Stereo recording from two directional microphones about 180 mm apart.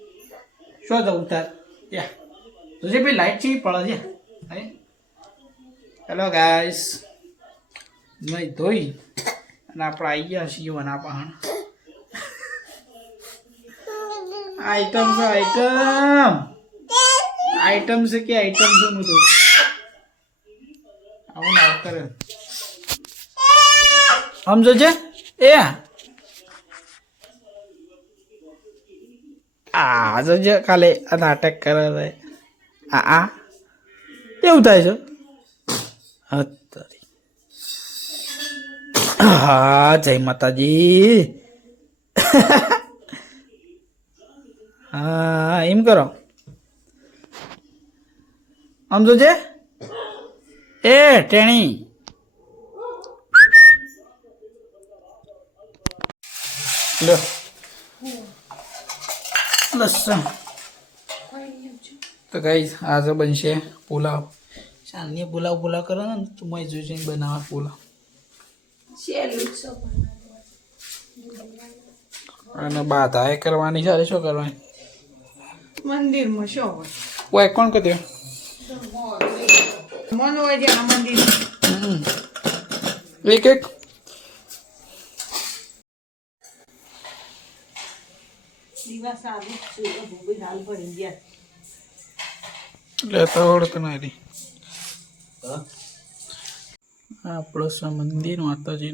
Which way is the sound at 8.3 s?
5° left (ahead or behind).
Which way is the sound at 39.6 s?
15° right (ahead or behind).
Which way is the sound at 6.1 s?
5° left (ahead or behind).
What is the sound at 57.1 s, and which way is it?
Speech, 5° left (ahead or behind).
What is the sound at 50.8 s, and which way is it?
Speech, 10° right (ahead or behind).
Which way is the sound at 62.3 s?
10° left (ahead or behind).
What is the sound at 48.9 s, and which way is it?
Speech, 15° right (ahead or behind).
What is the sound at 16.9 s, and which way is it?
Wail, 15° left (ahead or behind).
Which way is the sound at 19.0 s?
45° left (ahead or behind).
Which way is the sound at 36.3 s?
15° right (ahead or behind).